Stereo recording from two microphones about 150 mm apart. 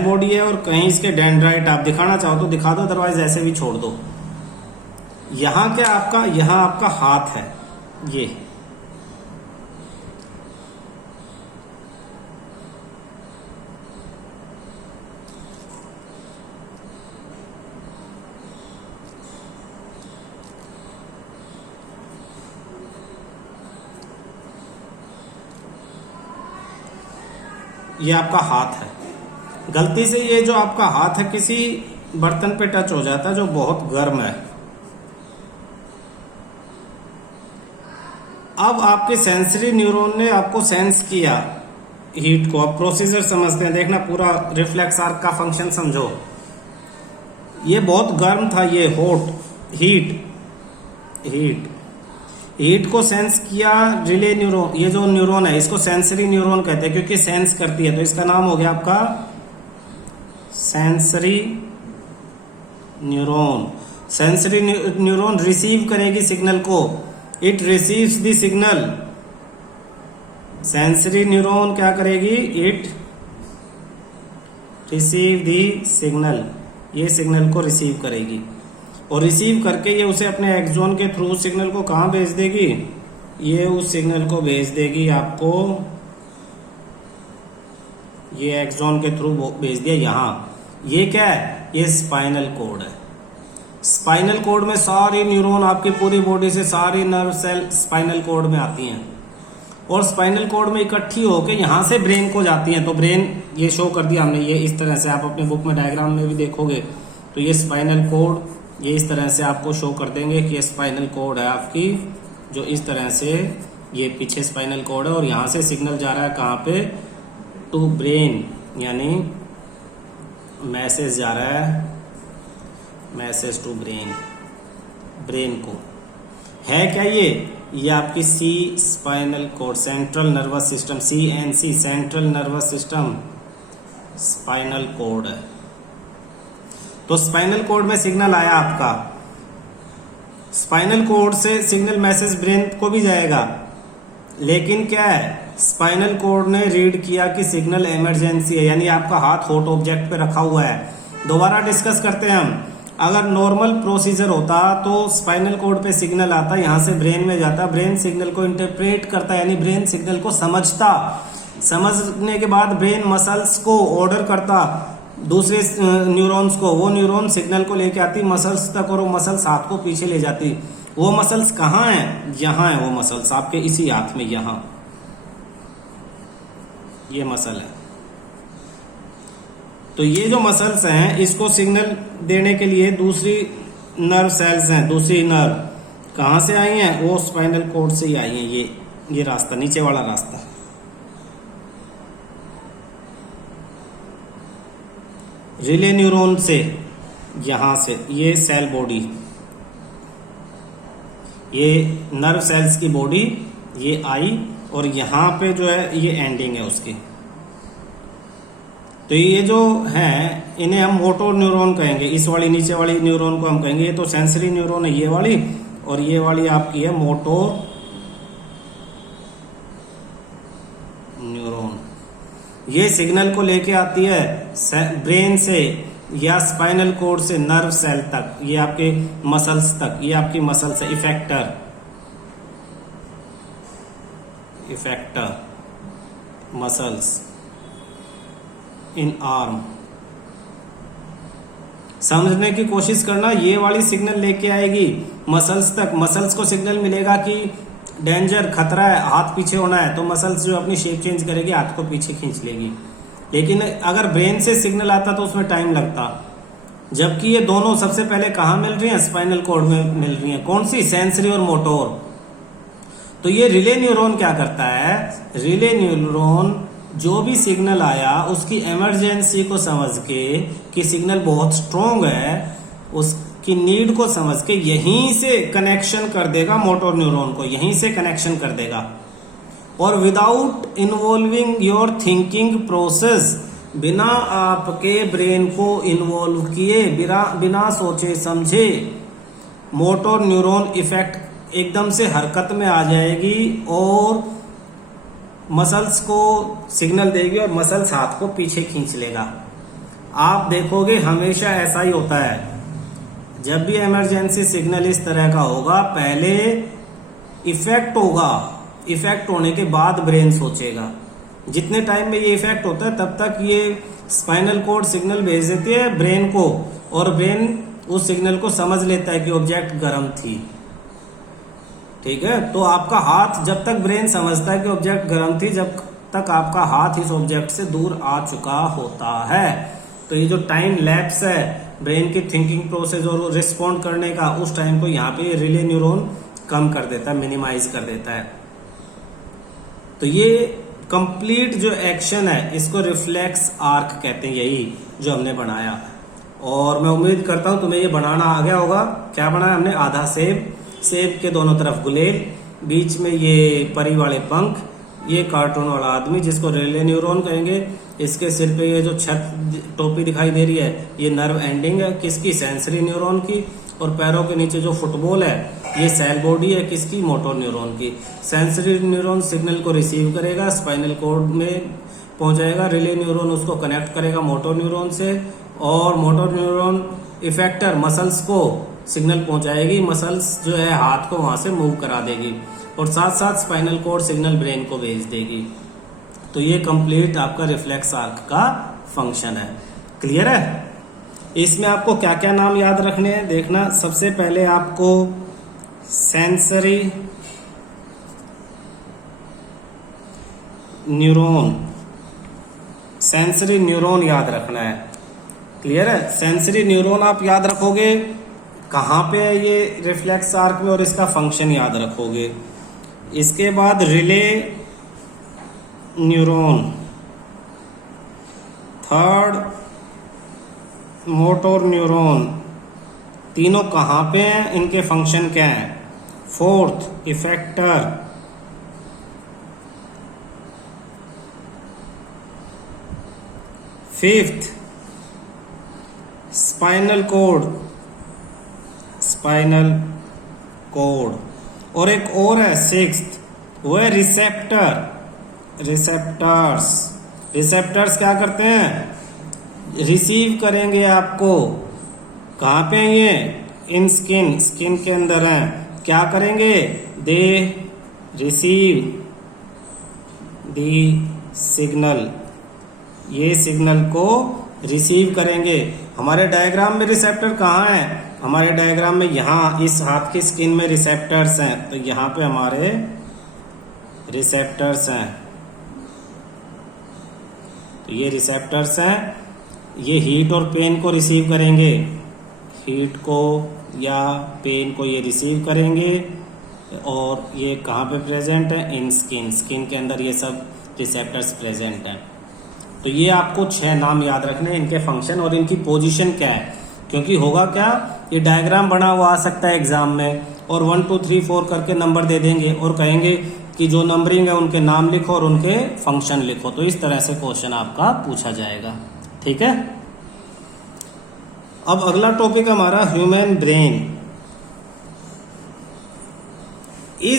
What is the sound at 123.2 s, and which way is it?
Speech, 25° left (ahead or behind).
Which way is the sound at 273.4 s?
30° left (ahead or behind).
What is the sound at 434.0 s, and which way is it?
A man's voice, 40° left (ahead or behind).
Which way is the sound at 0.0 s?
30° left (ahead or behind).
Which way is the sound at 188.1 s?
35° left (ahead or behind).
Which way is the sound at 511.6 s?
30° left (ahead or behind).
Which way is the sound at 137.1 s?
30° left (ahead or behind).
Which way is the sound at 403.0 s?
35° left (ahead or behind).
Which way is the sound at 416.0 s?
40° left (ahead or behind).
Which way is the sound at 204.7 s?
35° left (ahead or behind).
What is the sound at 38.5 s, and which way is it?
A man's voice, 30° left (ahead or behind).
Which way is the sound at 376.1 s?
25° left (ahead or behind).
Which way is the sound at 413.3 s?
40° left (ahead or behind).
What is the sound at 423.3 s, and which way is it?
A man's voice, 35° left (ahead or behind).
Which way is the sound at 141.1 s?
25° left (ahead or behind).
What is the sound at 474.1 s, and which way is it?
Mantra, 35° left (ahead or behind).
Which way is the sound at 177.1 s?
35° left (ahead or behind).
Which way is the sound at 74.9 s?
30° left (ahead or behind).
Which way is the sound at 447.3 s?
35° left (ahead or behind).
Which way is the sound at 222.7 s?
25° left (ahead or behind).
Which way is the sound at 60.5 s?
30° left (ahead or behind).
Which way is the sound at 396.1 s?
35° left (ahead or behind).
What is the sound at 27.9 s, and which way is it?
A man's voice, 30° left (ahead or behind).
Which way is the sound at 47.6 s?
30° left (ahead or behind).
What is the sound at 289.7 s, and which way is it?
Mantra, 25° left (ahead or behind).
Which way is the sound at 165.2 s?
25° left (ahead or behind).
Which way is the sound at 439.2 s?
45° left (ahead or behind).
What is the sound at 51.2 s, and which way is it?
A man's voice, 30° left (ahead or behind).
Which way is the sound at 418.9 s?
40° left (ahead or behind).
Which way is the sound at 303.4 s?
25° left (ahead or behind).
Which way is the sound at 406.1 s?
40° left (ahead or behind).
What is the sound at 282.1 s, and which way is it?
Mantra, 30° left (ahead or behind).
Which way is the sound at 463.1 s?
35° left (ahead or behind).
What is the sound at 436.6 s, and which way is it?
A man's voice, 45° left (ahead or behind).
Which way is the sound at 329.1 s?
20° left (ahead or behind).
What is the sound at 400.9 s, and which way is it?
Speech, 40° left (ahead or behind).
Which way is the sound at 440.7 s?
45° left (ahead or behind).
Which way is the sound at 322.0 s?
25° left (ahead or behind).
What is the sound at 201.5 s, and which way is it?
Speech, 30° left (ahead or behind).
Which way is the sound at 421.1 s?
40° left (ahead or behind).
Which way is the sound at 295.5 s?
25° left (ahead or behind).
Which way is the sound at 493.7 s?
30° left (ahead or behind).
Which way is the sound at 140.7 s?
25° left (ahead or behind).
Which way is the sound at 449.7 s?
30° left (ahead or behind).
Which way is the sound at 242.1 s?
30° left (ahead or behind).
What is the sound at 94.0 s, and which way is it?
A man's voice, 25° left (ahead or behind).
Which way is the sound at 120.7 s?
30° left (ahead or behind).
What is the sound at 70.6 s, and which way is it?
Speech, 30° left (ahead or behind).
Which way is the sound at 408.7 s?
25° left (ahead or behind).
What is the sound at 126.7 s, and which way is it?
Speech, 30° left (ahead or behind).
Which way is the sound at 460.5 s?
35° left (ahead or behind).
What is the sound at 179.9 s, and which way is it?
Speech, 35° left (ahead or behind).